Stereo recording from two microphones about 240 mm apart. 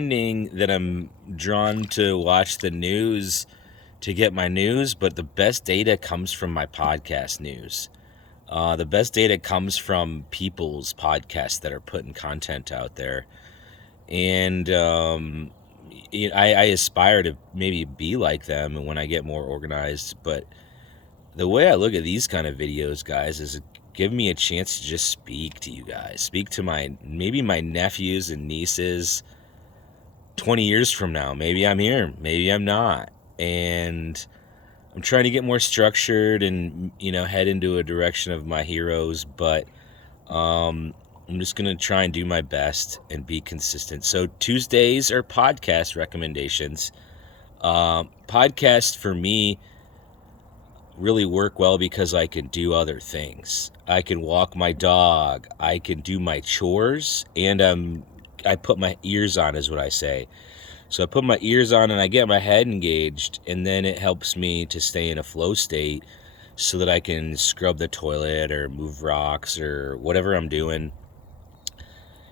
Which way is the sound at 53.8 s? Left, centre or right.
Left.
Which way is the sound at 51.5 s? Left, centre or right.
Left.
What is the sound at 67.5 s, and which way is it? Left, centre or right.
Speech, left.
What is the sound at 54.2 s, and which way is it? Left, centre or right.
Speech, left.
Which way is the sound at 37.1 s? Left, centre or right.
Left.